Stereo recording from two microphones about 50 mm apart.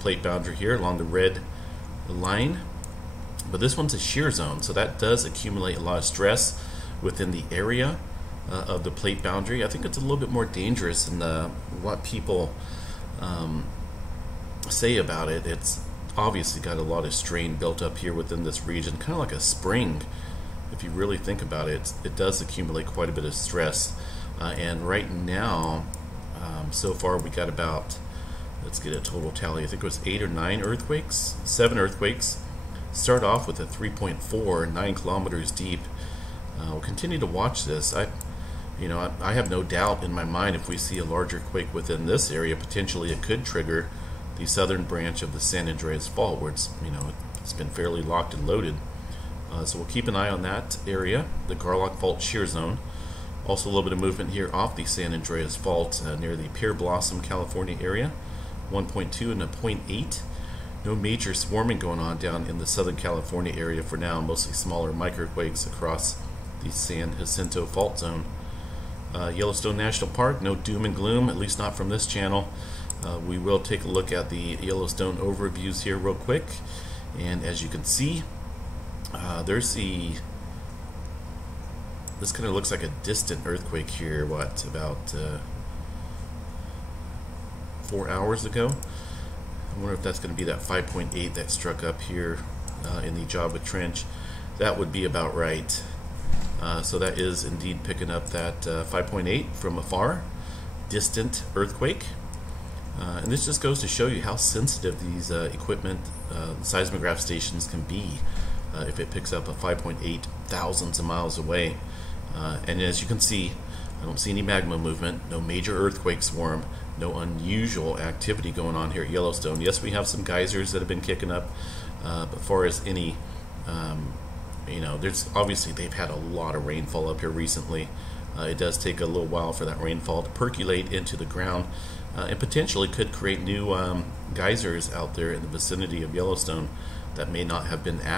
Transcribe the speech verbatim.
plate boundary here along the red line. But this one's a shear zone, so that does accumulate a lot of stress within the area uh, of the plate boundary. I think it's a little bit more dangerous than the, what people um, say about it. It's obviously got a lot of strain built up here within this region, kind of like a spring. If you really think about it, it does accumulate quite a bit of stress. Uh, and right now, um, so far we got about, let's get a total tally, I think it was eight or nine earthquakes, seven earthquakes. Start off with a three point four, nine kilometers deep. Uh, we'll continue to watch this. I, you know, I, I have no doubt in my mind if we see a larger quake within this area, potentially it could trigger the southern branch of the San Andreas Fault, where it's, you know, it's been fairly locked and loaded. Uh, so we'll keep an eye on that area, the Garlock Fault shear zone. Also a little bit of movement here off the San Andreas Fault uh, near the Pear Blossom, California area, one point two and a zero point eight. No major swarming going on down in the Southern California area for now, mostly smaller microquakes across the San Jacinto Fault Zone. Uh, Yellowstone National Park, no doom and gloom, at least not from this channel. Uh, we will take a look at the Yellowstone overviews here real quick. And as you can see, uh, there's the, this kind of looks like a distant earthquake here, what, about uh, four hours ago? I wonder if that's going to be that five point eight that struck up here uh, in the Java Trench. That would be about right. Uh, so that is indeed picking up that uh, five point eight from afar, distant earthquake. Uh, and this just goes to show you how sensitive these uh, equipment uh, seismograph stations can be uh, if it picks up a five point eight thousands of miles away. Uh, and as you can see, I don't see any magma movement, no major earthquake swarm, no unusual activity going on here at Yellowstone. Yes, we have some geysers that have been kicking up, uh, but as far as any, um, you know, there's obviously they've had a lot of rainfall up here recently. Uh, it does take a little while for that rainfall to percolate into the ground, uh, and potentially could create new um, geysers out there in the vicinity of Yellowstone that may not have been active.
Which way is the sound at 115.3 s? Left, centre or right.
Centre.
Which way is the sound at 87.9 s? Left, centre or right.
Centre.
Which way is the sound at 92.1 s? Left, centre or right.
Centre.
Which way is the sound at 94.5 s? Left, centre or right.
Centre.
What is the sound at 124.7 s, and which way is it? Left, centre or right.
Speech, centre.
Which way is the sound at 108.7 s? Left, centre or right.
Centre.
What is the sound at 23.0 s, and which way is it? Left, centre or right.
Speech, centre.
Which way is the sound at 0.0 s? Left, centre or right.
Centre.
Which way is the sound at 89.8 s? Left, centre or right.
Centre.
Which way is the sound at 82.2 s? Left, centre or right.
Centre.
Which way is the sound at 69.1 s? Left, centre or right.
Centre.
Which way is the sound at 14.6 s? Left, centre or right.
Centre.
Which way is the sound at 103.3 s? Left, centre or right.
Centre.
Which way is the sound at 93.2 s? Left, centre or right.
Centre.